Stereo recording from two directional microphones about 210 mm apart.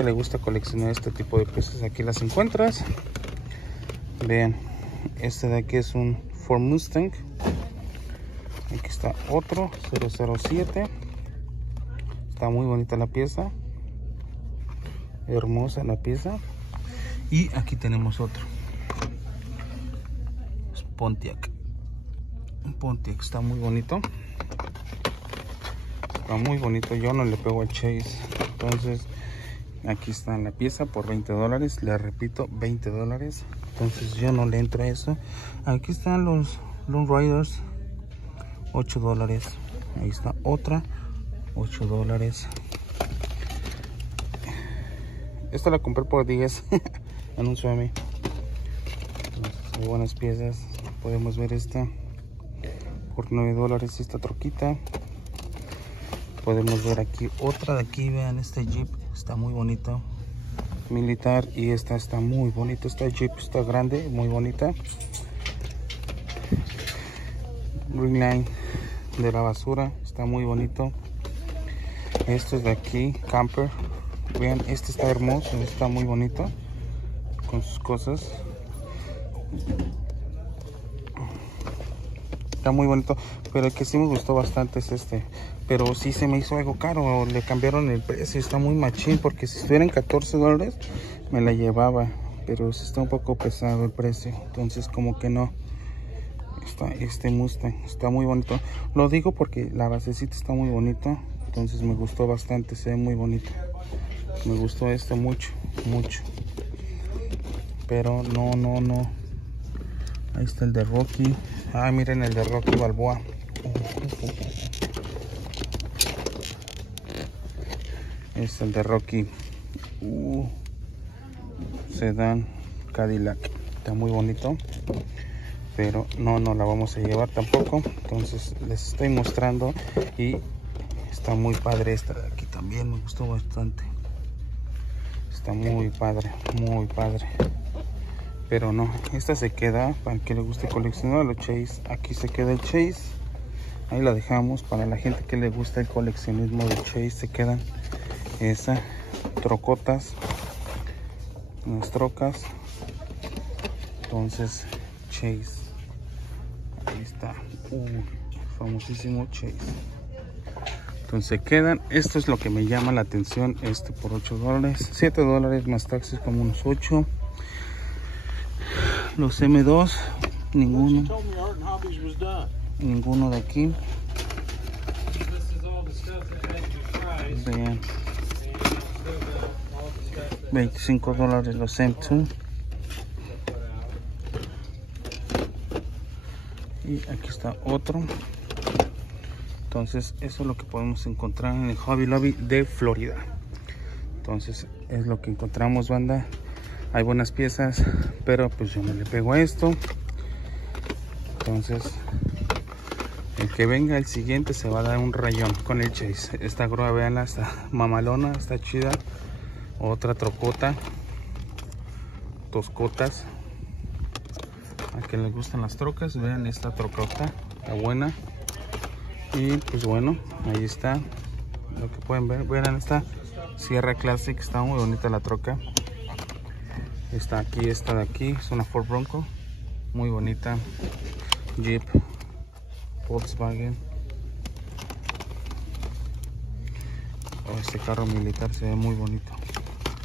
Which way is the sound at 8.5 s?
Centre (ahead or behind).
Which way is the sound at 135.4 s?
Centre (ahead or behind).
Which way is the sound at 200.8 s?
Centre (ahead or behind).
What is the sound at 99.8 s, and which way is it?
A man's voice, 10° left (ahead or behind).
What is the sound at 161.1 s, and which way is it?
Speech, 20° left (ahead or behind).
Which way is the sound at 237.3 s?
Centre (ahead or behind).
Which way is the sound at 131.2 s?
Centre (ahead or behind).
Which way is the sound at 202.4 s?
Centre (ahead or behind).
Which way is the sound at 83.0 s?
15° left (ahead or behind).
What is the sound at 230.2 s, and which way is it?
Speech, centre (ahead or behind).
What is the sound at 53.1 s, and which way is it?
Speech, 10° left (ahead or behind).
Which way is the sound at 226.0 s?
Centre (ahead or behind).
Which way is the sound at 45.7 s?
5° left (ahead or behind).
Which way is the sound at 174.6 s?
Centre (ahead or behind).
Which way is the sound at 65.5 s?
Centre (ahead or behind).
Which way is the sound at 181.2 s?
Centre (ahead or behind).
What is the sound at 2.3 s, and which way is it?
Speech, centre (ahead or behind).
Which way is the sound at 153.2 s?
50° left (ahead or behind).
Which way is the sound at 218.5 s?
Centre (ahead or behind).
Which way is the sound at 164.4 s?
15° left (ahead or behind).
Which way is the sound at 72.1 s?
Centre (ahead or behind).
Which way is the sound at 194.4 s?
20° left (ahead or behind).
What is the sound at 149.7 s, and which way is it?
Drawer open or close, centre (ahead or behind).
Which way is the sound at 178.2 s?
Centre (ahead or behind).